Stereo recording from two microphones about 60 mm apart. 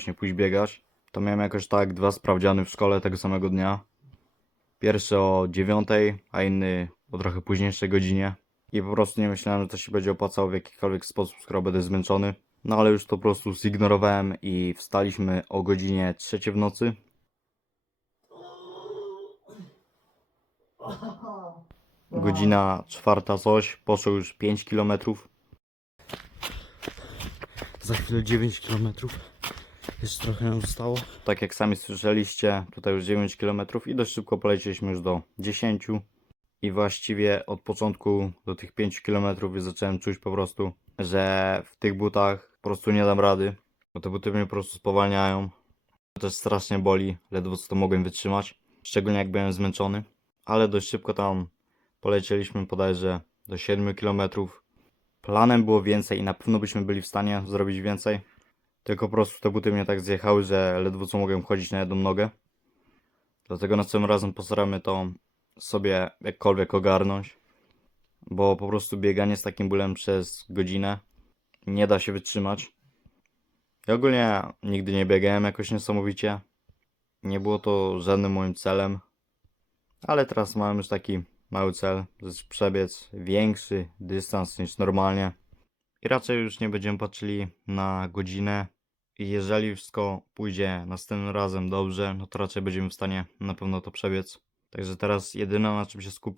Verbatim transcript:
właśnie pójść biegać. To miałem jakoś tak dwa sprawdziany w szkole tego samego dnia. Pierwszy o dziewiątej, a inny o trochę późniejszej godzinie. I po prostu nie myślałem, że to się będzie opłacało w jakikolwiek sposób, skoro będę zmęczony. No ale już to po prostu zignorowałem i wstaliśmy o godzinie trzeciej w nocy. Godzina czwarta coś, poszło już pięć kilometrów. Za chwilę dziewięć kilometrów. Jeszcze trochę nam zostało. Tak jak sami słyszeliście, tutaj już dziewięć kilometrów i dość szybko polecieliśmy już do dziesięciu. I właściwie od początku do tych pięciu kilometrów zacząłem czuć po prostu, że w tych butach po prostu nie dam rady. Bo te buty mnie po prostu spowalniają. To też strasznie boli, ledwo co to mogłem wytrzymać. Szczególnie jak byłem zmęczony. Ale dość szybko tam polecieliśmy bodajże do siedmiu kilometrów. Planem było więcej i na pewno byśmy byli w stanie zrobić więcej. Tylko po prostu te buty mnie tak zjechały, że ledwo co mogłem chodzić na jedną nogę. Dlatego następnym razem postaramy to sobie jakkolwiek ogarnąć. Bo po prostu bieganie z takim bólem przez godzinę nie da się wytrzymać. Ja ogólnie nigdy nie biegałem jakoś niesamowicie. Nie było to żadnym moim celem. Ale teraz mam już taki mały cel, że przebiec większy dystans niż normalnie. I raczej już nie będziemy patrzyli na godzinę. I jeżeli wszystko pójdzie następnym razem dobrze, no to raczej będziemy w stanie na pewno to przebiec. Także teraz jedyne, na czym się skupię,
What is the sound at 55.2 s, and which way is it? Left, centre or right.
Speech, left.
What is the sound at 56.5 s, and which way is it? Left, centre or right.
Speech, left.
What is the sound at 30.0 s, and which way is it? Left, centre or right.
Speech, left.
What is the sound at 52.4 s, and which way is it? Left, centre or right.
Speech, left.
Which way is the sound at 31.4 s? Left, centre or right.
Left.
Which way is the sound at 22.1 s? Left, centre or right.
Left.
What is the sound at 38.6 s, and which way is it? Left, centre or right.
Speech, left.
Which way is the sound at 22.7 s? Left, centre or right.
Centre.